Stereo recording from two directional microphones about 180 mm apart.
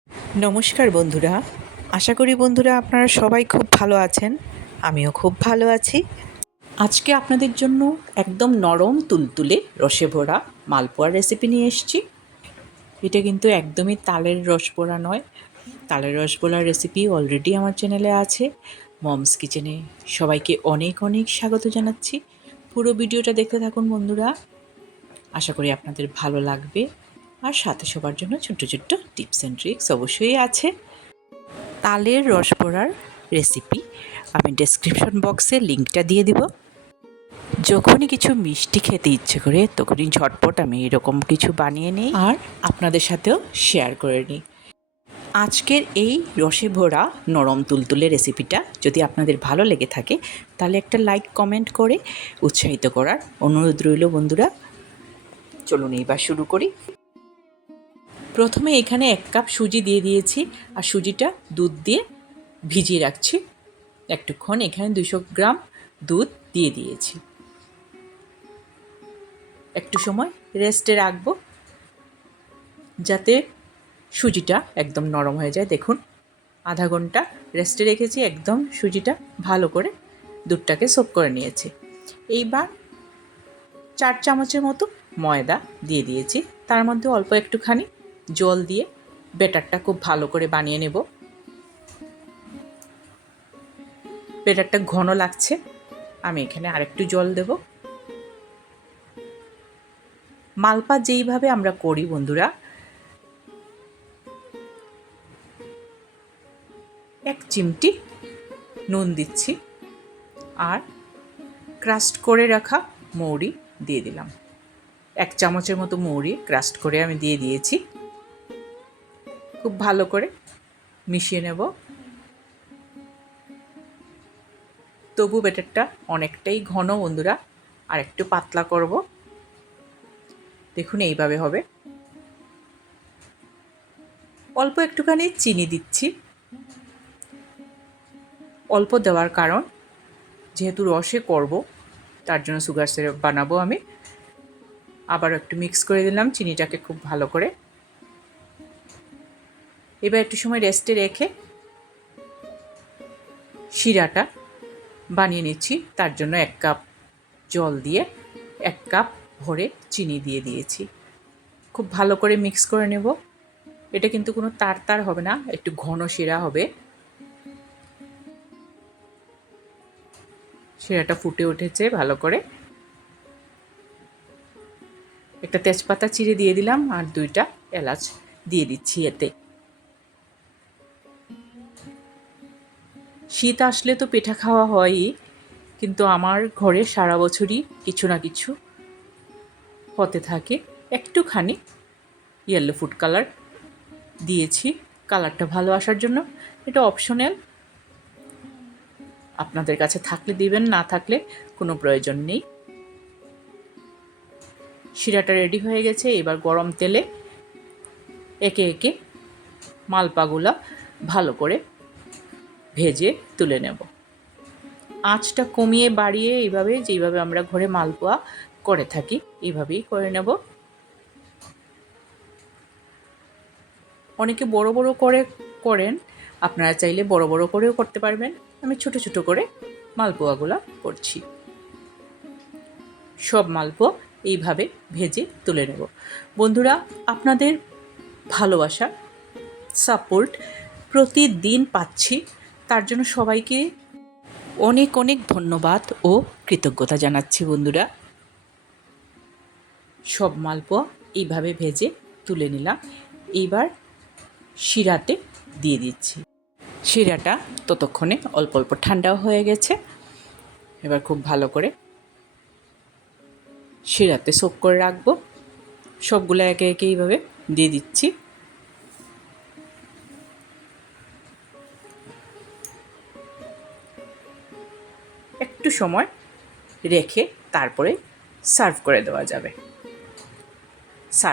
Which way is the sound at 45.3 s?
55° right (ahead or behind).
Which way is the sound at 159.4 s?
20° right (ahead or behind).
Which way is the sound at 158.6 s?
20° right (ahead or behind).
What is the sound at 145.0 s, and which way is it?
Speech, 20° right (ahead or behind).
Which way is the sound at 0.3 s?
60° right (ahead or behind).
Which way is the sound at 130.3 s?
20° right (ahead or behind).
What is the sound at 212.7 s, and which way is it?
A woman's voice, 25° right (ahead or behind).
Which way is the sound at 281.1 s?
15° right (ahead or behind).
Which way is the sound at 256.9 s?
55° right (ahead or behind).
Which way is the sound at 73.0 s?
25° right (ahead or behind).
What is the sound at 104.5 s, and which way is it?
Music, centre (ahead or behind).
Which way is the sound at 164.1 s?
20° right (ahead or behind).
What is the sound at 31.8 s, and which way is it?
A woman's voice, 70° right (ahead or behind).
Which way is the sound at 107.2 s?
20° right (ahead or behind).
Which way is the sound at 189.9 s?
25° right (ahead or behind).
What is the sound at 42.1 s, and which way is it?
Speech, 40° right (ahead or behind).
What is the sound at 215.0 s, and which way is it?
A woman's voice, 25° right (ahead or behind).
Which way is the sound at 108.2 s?
Centre (ahead or behind).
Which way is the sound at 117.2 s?
20° right (ahead or behind).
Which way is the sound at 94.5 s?
20° right (ahead or behind).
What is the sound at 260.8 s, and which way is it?
Speech, 40° right (ahead or behind).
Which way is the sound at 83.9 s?
20° right (ahead or behind).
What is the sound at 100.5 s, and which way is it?
Speech, 20° right (ahead or behind).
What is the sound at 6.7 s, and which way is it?
A woman's voice, 30° right (ahead or behind).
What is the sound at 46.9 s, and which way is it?
Speech, 45° right (ahead or behind).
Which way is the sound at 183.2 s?
20° right (ahead or behind).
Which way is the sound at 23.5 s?
35° right (ahead or behind).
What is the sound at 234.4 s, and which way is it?
Speech, 25° right (ahead or behind).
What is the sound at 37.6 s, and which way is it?
Speech, 70° right (ahead or behind).